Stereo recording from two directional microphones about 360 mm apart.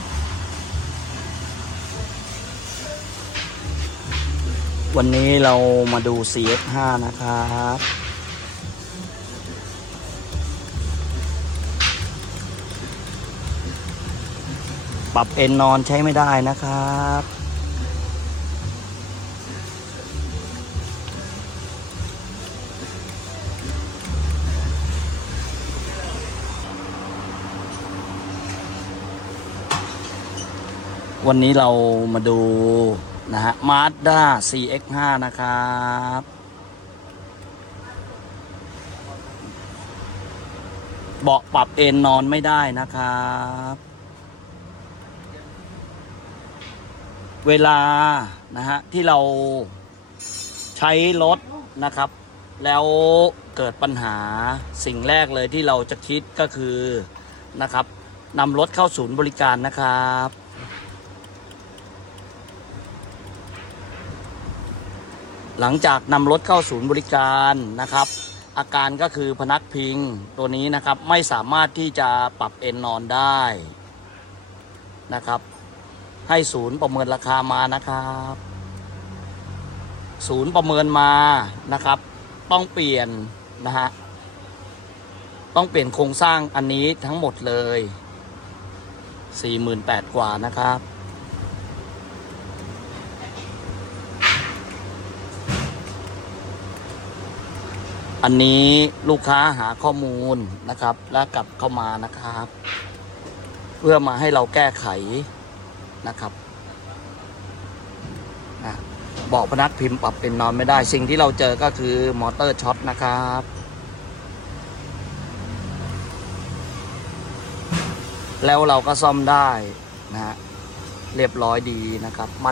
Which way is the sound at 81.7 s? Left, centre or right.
Centre.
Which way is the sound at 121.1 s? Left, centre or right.
Centre.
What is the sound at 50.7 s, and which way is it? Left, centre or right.
Speech, centre.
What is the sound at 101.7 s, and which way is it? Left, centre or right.
Speech, centre.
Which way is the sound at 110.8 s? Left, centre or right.
Left.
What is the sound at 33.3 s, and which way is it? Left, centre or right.
Speech, centre.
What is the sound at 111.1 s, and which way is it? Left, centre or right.
A man's voice, centre.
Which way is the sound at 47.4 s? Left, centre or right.
Centre.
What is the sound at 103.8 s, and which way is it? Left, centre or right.
A man's voice, centre.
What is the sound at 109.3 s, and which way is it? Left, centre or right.
A man's voice, centre.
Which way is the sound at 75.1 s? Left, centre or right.
Centre.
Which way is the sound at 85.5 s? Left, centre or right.
Centre.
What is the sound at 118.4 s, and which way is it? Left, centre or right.
A man's voice, centre.